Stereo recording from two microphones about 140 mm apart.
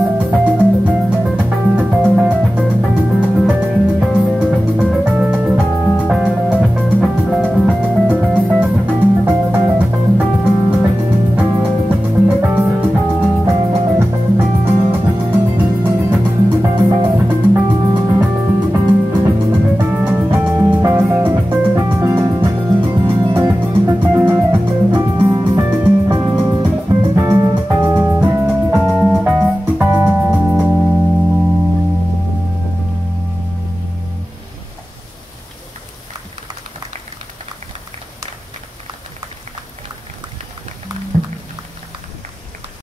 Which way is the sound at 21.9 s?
25° right (ahead or behind).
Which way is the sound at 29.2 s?
10° right (ahead or behind).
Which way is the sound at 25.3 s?
30° right (ahead or behind).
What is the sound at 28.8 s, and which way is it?
Music, 5° left (ahead or behind).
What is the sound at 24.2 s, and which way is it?
Music, 10° right (ahead or behind).